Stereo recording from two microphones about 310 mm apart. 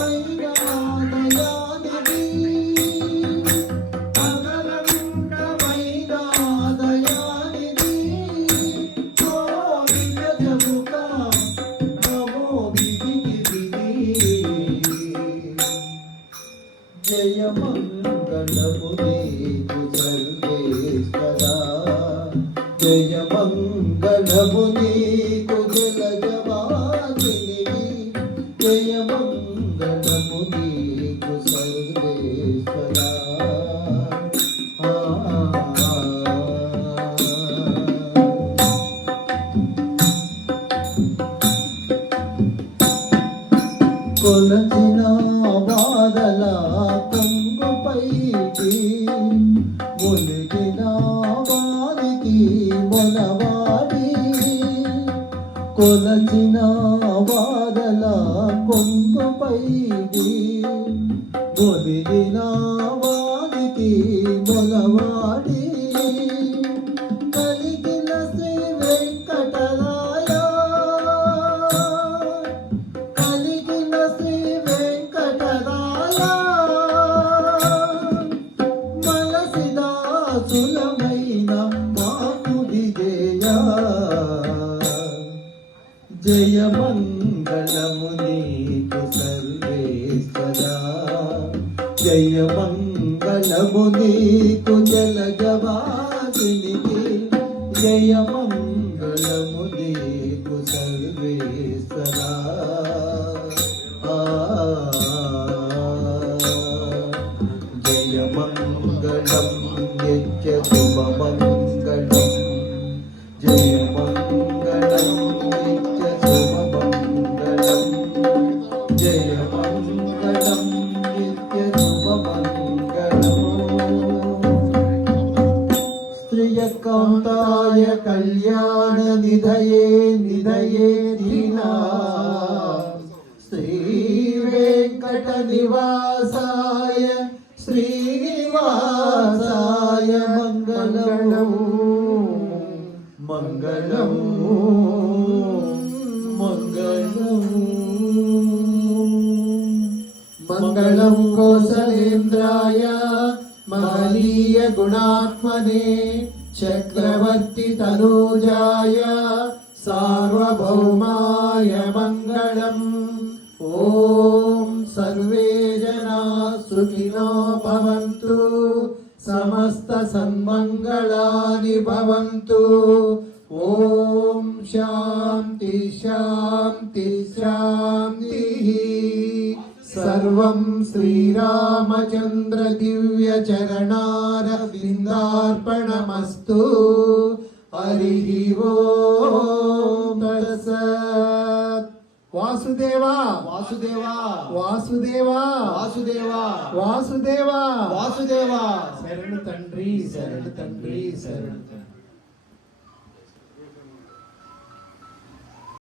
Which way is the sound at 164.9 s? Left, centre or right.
Centre.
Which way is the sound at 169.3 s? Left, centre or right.
Centre.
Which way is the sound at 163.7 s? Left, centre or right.
Centre.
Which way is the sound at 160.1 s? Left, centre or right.
Centre.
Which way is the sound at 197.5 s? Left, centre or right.
Centre.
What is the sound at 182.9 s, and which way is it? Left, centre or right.
A man's voice, centre.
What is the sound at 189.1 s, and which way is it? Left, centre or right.
Music, centre.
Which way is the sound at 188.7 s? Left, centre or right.
Centre.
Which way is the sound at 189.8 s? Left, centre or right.
Centre.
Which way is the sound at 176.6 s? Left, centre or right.
Centre.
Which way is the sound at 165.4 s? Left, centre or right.
Centre.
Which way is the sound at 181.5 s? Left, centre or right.
Centre.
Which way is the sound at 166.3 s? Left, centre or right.
Centre.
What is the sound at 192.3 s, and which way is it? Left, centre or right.
A man's voice, centre.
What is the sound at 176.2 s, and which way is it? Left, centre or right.
Mantra, centre.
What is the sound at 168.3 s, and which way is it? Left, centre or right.
Music, centre.